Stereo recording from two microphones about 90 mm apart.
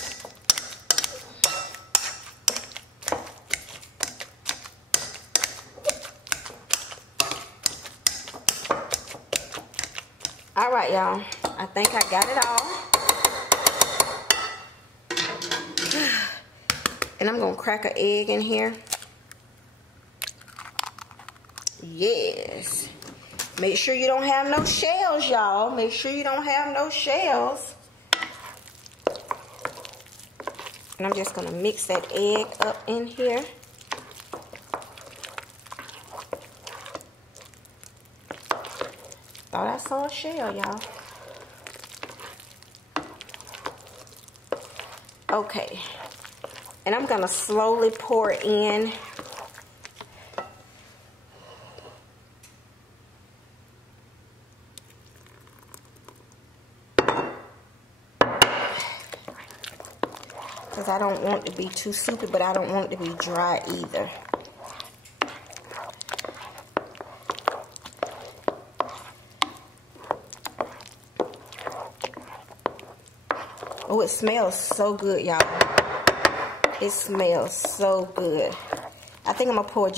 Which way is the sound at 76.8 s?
35° left (ahead or behind).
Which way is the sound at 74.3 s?
40° left (ahead or behind).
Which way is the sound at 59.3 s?
Centre (ahead or behind).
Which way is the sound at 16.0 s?
25° left (ahead or behind).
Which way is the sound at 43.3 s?
10° right (ahead or behind).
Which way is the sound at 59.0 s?
10° left (ahead or behind).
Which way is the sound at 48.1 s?
Centre (ahead or behind).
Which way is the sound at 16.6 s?
15° left (ahead or behind).